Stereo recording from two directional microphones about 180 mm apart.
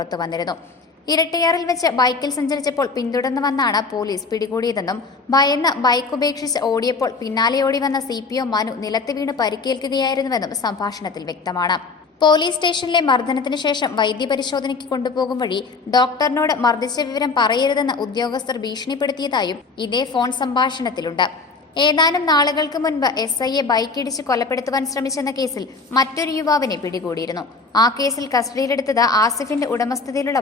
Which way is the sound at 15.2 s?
25° left (ahead or behind).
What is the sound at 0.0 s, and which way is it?
A woman's voice, 20° left (ahead or behind).